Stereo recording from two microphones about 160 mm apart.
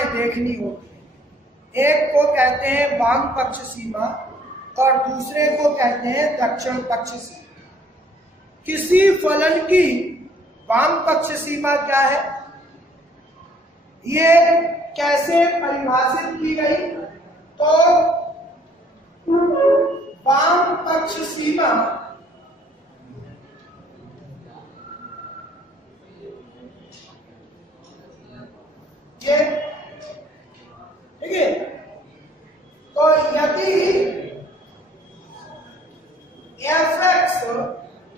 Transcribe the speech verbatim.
देखनी होती है। एक को कहते हैं वाम पक्ष सीमा और दूसरे को कहते हैं दक्षिण पक्ष सीमा। किसी फलन की वाम पक्ष सीमा क्या है, ये कैसे परिभाषित की गई? तो वाम पक्ष सीमा ये ठीक है। तो यदि एफ एक्स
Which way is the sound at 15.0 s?
Centre (ahead or behind).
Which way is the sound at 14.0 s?
15° right (ahead or behind).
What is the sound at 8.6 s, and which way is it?
A man's voice, 10° right (ahead or behind).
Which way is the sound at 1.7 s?
15° right (ahead or behind).